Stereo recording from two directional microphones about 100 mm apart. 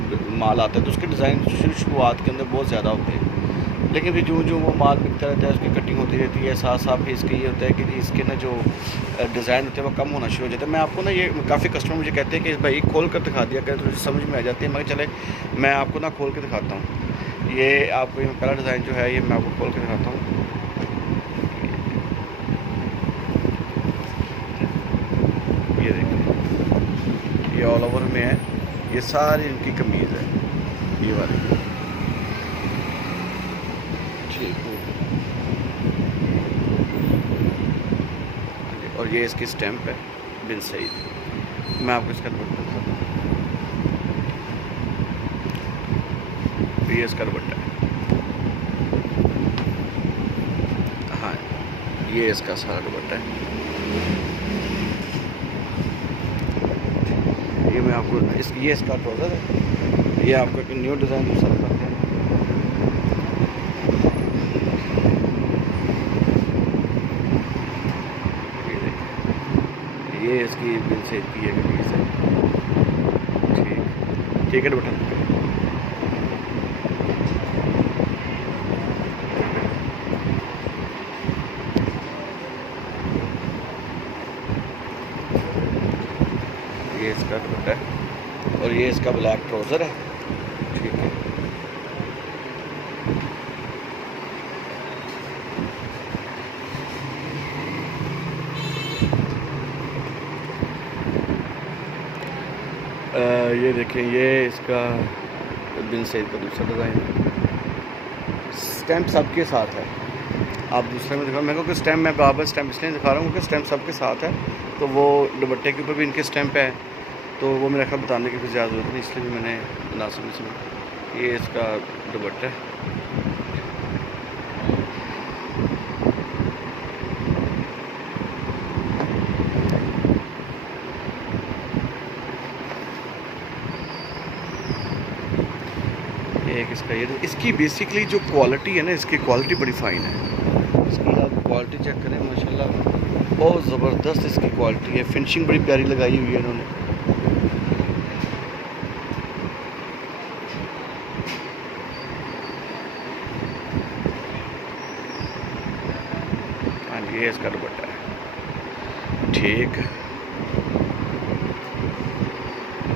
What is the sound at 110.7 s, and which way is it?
Speech, 15° right (ahead or behind).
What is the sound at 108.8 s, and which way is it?
Speech, 30° right (ahead or behind).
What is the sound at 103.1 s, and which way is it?
Speech, 5° right (ahead or behind).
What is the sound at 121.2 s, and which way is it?
Speech, 10° right (ahead or behind).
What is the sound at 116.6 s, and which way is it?
Speech, 10° right (ahead or behind).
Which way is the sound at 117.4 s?
20° right (ahead or behind).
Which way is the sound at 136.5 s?
Centre (ahead or behind).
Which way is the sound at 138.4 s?
15° right (ahead or behind).